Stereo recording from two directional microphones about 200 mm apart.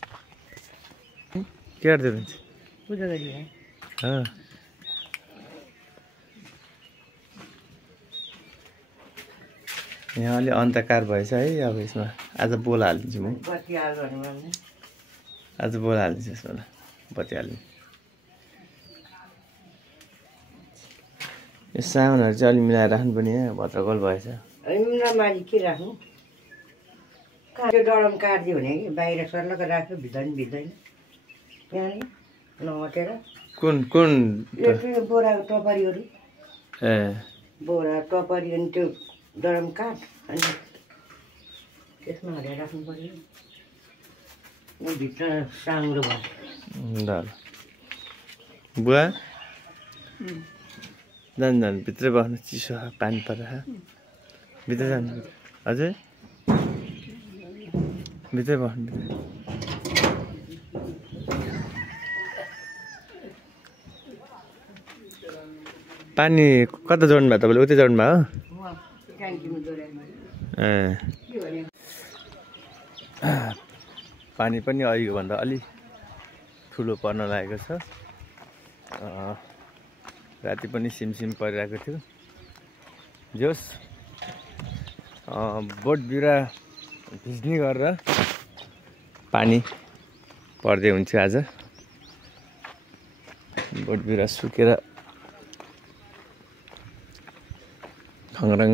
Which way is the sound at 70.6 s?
35° right (ahead or behind).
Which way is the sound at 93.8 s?
25° right (ahead or behind).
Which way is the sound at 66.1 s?
10° right (ahead or behind).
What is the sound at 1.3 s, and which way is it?
Speech, 5° right (ahead or behind).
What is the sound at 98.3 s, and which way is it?
A man's voice, 20° right (ahead or behind).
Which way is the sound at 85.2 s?
10° left (ahead or behind).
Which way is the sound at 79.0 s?
15° left (ahead or behind).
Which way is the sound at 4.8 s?
10° right (ahead or behind).